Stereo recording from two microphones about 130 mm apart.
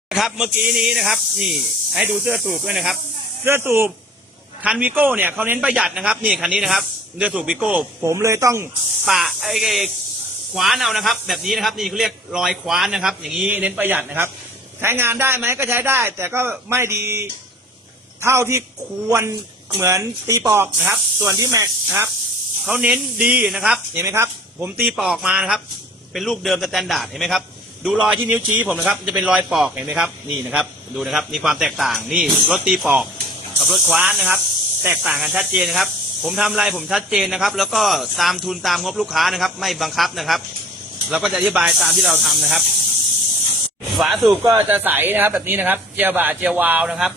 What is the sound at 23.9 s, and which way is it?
Speech, 20° right (ahead or behind).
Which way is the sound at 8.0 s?
25° right (ahead or behind).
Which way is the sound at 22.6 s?
5° right (ahead or behind).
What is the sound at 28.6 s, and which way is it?
Speech, centre (ahead or behind).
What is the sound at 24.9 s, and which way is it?
Speech, 5° right (ahead or behind).